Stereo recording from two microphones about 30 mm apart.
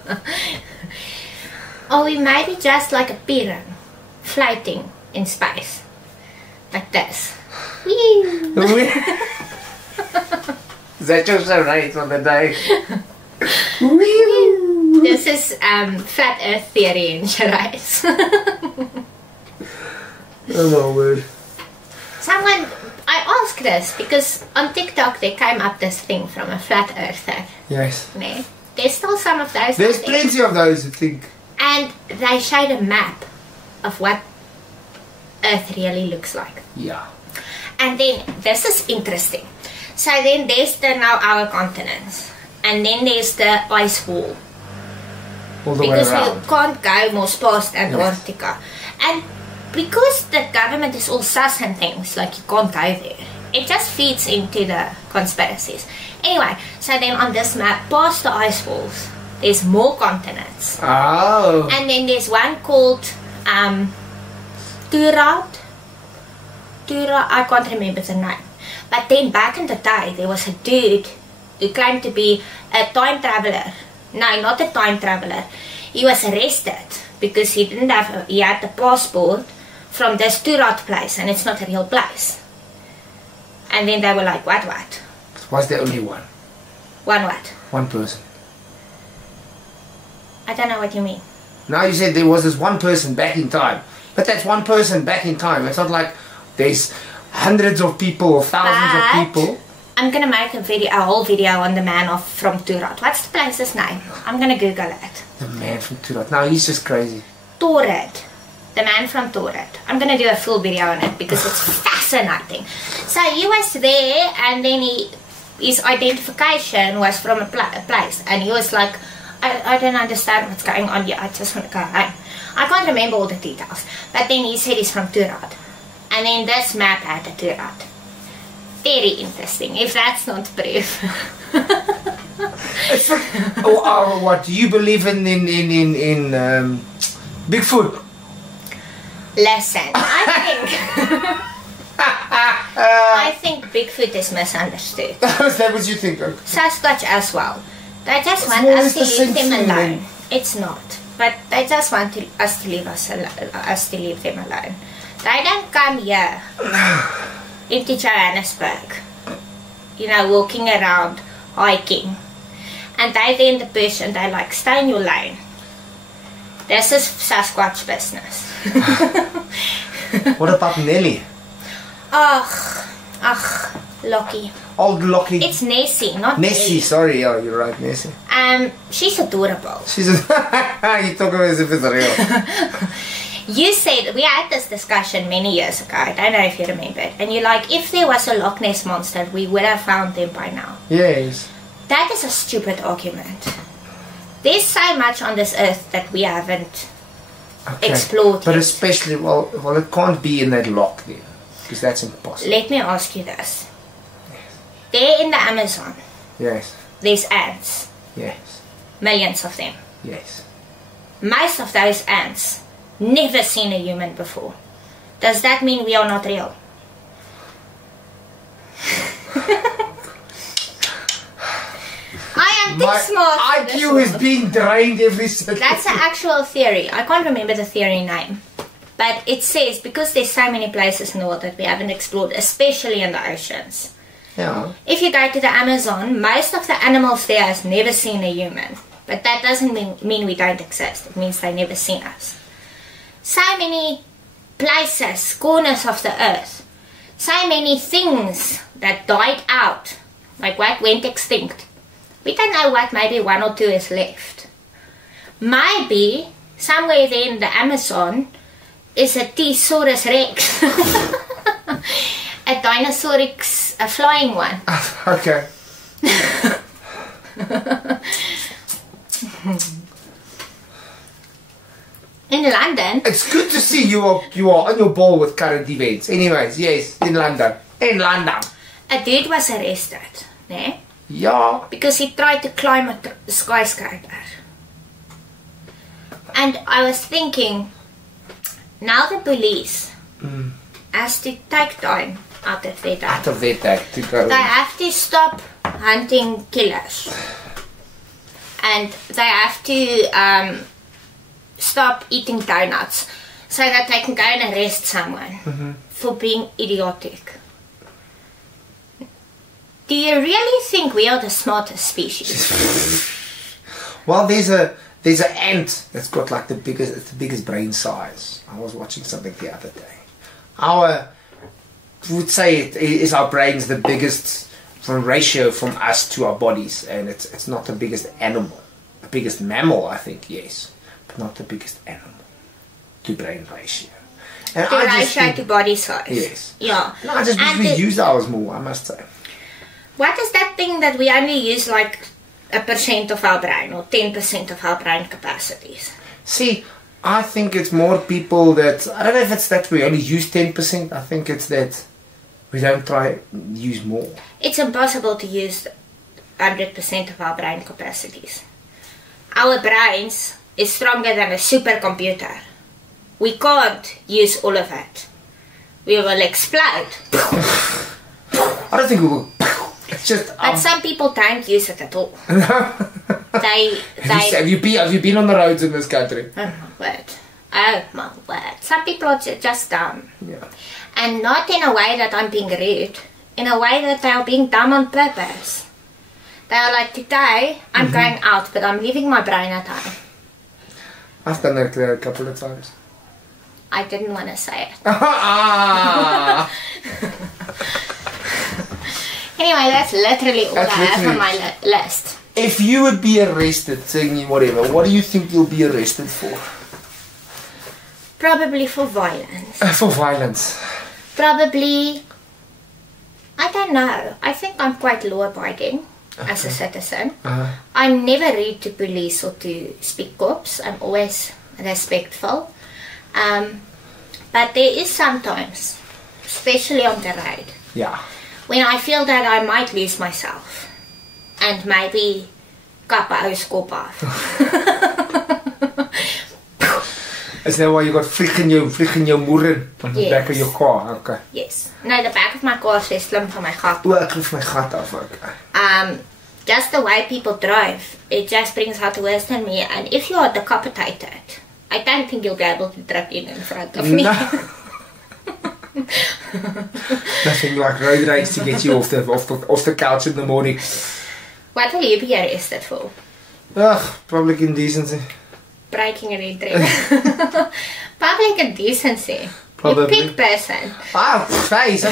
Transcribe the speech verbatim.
Or we might be just like a piran, floating in space, like this. Whee! That just so nice on the day. This is um, flat earth theory in Shiraz. Oh my word. Someone, I asked this because on TikTok they came up this thing from a flat earther. Yes. Nee? There's still some of those. There's plenty of those, I think. And they showed a map of what Earth really looks like. Yeah. And then, this is interesting. So then there's the now our continents. And then there's the ice wall. All the because way around. You can't go more past Antarctica. Yes. And because the government is all sus and things, like you can't go there, it just feeds into the conspiracies. Anyway, so then on this map, past the ice walls, there's more continents. Oh. And then there's one called um, Turaut. Tura, I can't remember the name. But then back in the day, there was a dude who claimed to be a time traveler. No, not a time traveler. He was arrested because he didn't have, a, he had the passport from this Turaut place, and it's not a real place. And then they were like, what, what? Was there only one? One what? One person. I don't know what you mean. Now you said there was this one person back in time. But that's one person back in time. It's not like there's hundreds of people or thousands but of people. I'm going to make a video, a whole video on the man of, from Turaut. What's the place's name? I'm going to Google it. The man from Turaut. Now he's just crazy. Taured. The man from Taured. I'm going to do a full video on it because it's fascinating. So he was there, and then he, his identification was from a, pl a place. And he was like, I, I don't understand what's going on here. I just want to go home. I can't remember all the details. But then he said he's from Turaut. And then this map had a Turaut. Very interesting, if that's not proof. It's like, oh, oh, what, do you believe in, in, in, in, in um, Bigfoot? Listen, I think... I think Bigfoot is misunderstood. Is that what you think? Sasquatch as well. They just want us to leave them alone. It's not. But they just want to, us to leave us, us to leave them alone. They don't come here into Johannesburg, you know, walking around, hiking. And they then the person, they like, stay in your lane. This is Sasquatch business. What about Nelly? Ach, ach, Lockie. Old Lockie. It's Nessie, not Nessie. Nelly. Sorry, yeah, you're right, Nessie. Um, she's adorable. She's a you talk about as if it's real. You said, we had this discussion many years ago, I don't know if you remember it, and you're like, if there was a Loch Ness monster, we would have found them by now. Yes. That is a stupid argument. There's so much on this earth that we haven't okay. explored But yet. Especially, well, well, it can't be in that loch there, because that's impossible. Let me ask you this. Yes. There in the Amazon, yes, there's ants. Yes. Millions of them. Yes. Most of those ants never seen a human before. Does that mean we are not real? I am too My smart I Q is being drained every second. That's an actual theory. I can't remember the theory name. But it says, because there's so many places in the world that we haven't explored, especially in the oceans. Yeah. If you go to the Amazon, most of the animals there has never seen a human. But that doesn't mean, mean we don't exist. It means they never seen us. So many places, corners of the earth, so many things that died out, like what went extinct. We don't know what, maybe one or two is left. Maybe somewhere there in the Amazon is a T-saurus rex. A Dinosaurus, a flying one. Okay. In London. It's good to see you are, you are on your ball with current events. Anyways, yes, in London. In London. A dude was arrested, né? Yeah. Because he tried to climb a skyscraper. And I was thinking, now the police mm. has to take time out of their day. Out of their day to go. They have to stop hunting killers. And they have to um, stop eating donuts so that they can go and arrest someone mm-hmm. for being idiotic. Do you really think we are the smartest species? Well, there's a there's an ant that's got like the biggest it's the biggest brain size. I was watching something the other day. Our would say it is our brains the biggest from ratio from us to our bodies, and it's it's not the biggest animal, the biggest mammal, I think, yes, but not the biggest animal to brain ratio. And the I ratio think, to body size. Yes. Yeah. No, I just wish we use ours more, I must say. What is that thing that we only use like a percent of our brain or ten percent of our brain capacities? See, I think it's more people that, I don't know if it's that we only use ten percent, I think it's that we don't try use more. It's impossible to use one hundred percent of our brain capacities. Our brains is stronger than a supercomputer. We can't use all of it. We will explode. I don't think we will. It's just, um, but some people don't use it at all. they, they have, you been, have you been on the roads in this country? Oh my word. Oh my word. Some people are just dumb. Yeah. And not in a way that I'm being rude. In a way that they are being dumb on purpose. They are like, today I'm mm-hmm. going out, but I'm leaving my brain at home. I've done that a couple of times. I didn't want to say it. Anyway, that's literally all that's I have on my li list. If you would be arrested, saying whatever, what do you think you'll be arrested for? Probably for violence. Uh, for violence. Probably, I don't know. I think I'm quite law-abiding okay. as a citizen. Uh-huh. I'm never rude to police or to speak cops. I'm always respectful. Um, but there is sometimes, especially on the road, yeah. when I feel that I might lose myself and maybe kappa skop af. Is that why you got flick in your, flick in your moeder on the yes. back of your car? Okay. Yes. No, the back of my car is slim van my gat. Oh, ek kloof my gat af. Okay. Um, just the way people drive, it just brings out the worst in me. And if you are decapitated, I don't think you'll be able to drive in in front of me. No. Nothing like road rage to get you off the, off the off the couch in the morning. What will you be arrested for? Ugh, public indecency. Breaking and entering. Public indecency. Probably. You big person. Wow, face.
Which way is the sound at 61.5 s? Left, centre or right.
Centre.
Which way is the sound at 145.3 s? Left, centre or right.
Centre.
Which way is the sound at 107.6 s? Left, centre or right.
Centre.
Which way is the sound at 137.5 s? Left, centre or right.
Left.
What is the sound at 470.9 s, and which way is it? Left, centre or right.
A man's voice, left.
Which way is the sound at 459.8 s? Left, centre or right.
Left.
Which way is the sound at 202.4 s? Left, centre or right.
Centre.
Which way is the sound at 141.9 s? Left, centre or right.
Left.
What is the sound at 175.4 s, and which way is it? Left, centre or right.
Speech, centre.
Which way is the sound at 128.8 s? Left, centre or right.
Centre.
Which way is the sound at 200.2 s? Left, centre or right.
Left.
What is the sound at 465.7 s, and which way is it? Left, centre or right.
A woman's voice, centre.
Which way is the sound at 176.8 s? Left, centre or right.
Centre.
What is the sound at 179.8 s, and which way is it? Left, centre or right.
Speech, left.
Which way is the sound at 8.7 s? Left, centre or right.
Left.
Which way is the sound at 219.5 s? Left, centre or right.
Centre.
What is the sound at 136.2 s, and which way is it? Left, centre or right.
Speech, left.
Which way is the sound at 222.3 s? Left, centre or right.
Centre.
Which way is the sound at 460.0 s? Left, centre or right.
Centre.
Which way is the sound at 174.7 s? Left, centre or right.
Left.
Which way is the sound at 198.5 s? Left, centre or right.
Left.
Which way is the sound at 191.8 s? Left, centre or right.
Centre.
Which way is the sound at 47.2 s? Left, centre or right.
Centre.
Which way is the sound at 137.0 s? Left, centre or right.
Left.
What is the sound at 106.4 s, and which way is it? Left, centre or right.
Speech, left.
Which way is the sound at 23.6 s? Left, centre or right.
Centre.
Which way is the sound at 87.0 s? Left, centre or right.
Centre.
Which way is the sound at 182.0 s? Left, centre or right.
Centre.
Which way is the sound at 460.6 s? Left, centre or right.
Centre.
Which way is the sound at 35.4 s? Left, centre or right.
Centre.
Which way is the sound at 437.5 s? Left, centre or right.
Left.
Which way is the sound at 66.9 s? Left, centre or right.
Centre.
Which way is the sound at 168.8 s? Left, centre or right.
Left.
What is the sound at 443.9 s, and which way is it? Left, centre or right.
Speech, left.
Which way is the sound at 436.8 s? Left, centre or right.
Left.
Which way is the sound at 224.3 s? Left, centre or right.
Left.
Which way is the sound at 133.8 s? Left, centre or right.
Left.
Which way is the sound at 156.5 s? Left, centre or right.
Left.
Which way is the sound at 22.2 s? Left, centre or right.
Centre.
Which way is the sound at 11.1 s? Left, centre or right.
Left.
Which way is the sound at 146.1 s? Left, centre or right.
Centre.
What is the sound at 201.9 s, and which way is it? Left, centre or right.
Speech, left.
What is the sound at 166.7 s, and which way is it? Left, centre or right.
Speech, centre.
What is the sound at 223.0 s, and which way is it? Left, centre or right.
A woman's voice, centre.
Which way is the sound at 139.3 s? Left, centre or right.
Centre.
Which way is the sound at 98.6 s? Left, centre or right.
Centre.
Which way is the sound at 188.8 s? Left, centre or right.
Centre.